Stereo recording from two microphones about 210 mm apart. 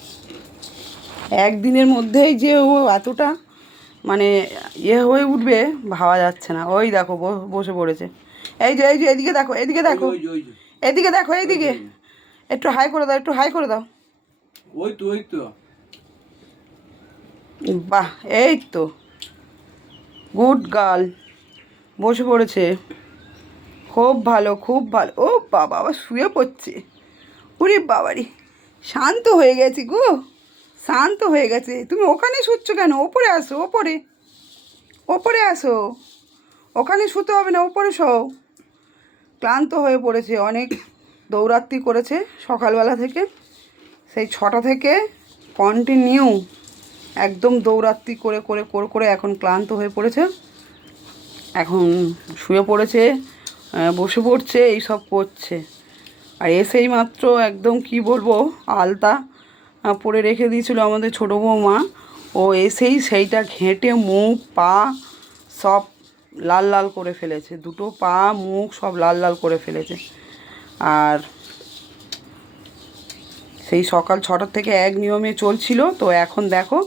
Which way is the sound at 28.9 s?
Centre (ahead or behind).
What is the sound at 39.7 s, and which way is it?
Speech, 15° right (ahead or behind).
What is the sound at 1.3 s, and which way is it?
Speech, 5° left (ahead or behind).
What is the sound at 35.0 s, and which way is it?
Speech, 15° right (ahead or behind).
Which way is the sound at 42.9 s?
Centre (ahead or behind).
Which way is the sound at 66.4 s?
Centre (ahead or behind).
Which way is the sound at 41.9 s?
15° right (ahead or behind).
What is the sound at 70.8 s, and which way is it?
Speech, 5° left (ahead or behind).